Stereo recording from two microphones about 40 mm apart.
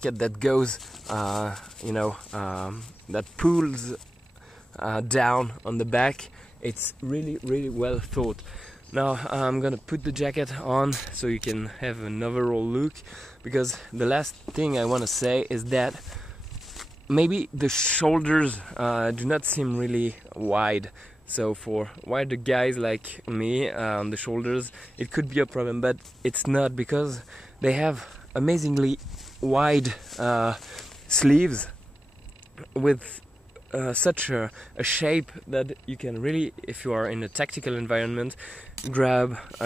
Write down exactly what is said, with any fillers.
that goes, uh, you know, um, that pulls uh, down on the back. It's really, really well thought. Now I'm gonna put the jacket on so you can have an overall look, because the last thing I want to say is that maybe the shoulders uh, do not seem really wide. So for wider guys like me uh, on the shoulders, it could be a problem, but it's not, because they have amazingly wide uh, sleeves with uh, such a, a shape that you can really, if you are in a tactical environment, grab a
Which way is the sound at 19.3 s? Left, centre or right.
Right.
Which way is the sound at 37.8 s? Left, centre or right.
Centre.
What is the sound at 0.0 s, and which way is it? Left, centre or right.
Speech, centre.